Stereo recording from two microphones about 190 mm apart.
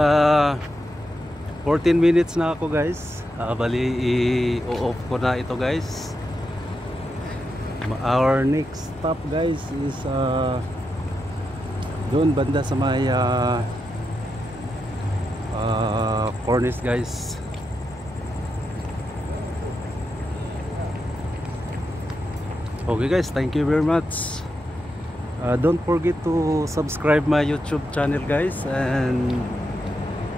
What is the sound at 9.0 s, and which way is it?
Speech, 25° right (ahead or behind).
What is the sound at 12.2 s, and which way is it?
Speech, 25° right (ahead or behind).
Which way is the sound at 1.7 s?
Centre (ahead or behind).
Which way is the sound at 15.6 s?
25° right (ahead or behind).